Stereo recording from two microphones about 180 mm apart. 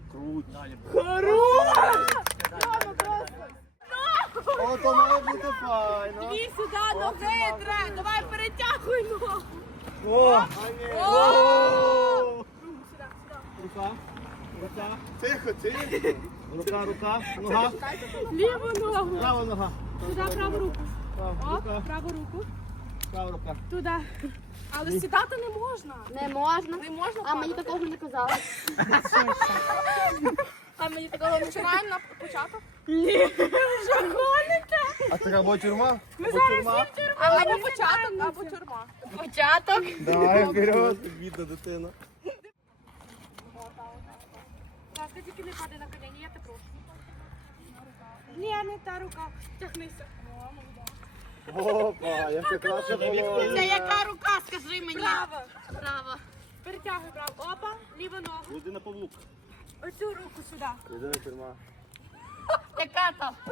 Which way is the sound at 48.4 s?
Centre (ahead or behind).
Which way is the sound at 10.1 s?
65° left (ahead or behind).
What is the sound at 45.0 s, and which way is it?
Speech, centre (ahead or behind).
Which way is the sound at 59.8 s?
10° left (ahead or behind).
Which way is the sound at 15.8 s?
5° left (ahead or behind).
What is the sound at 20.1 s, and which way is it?
Speech, 5° left (ahead or behind).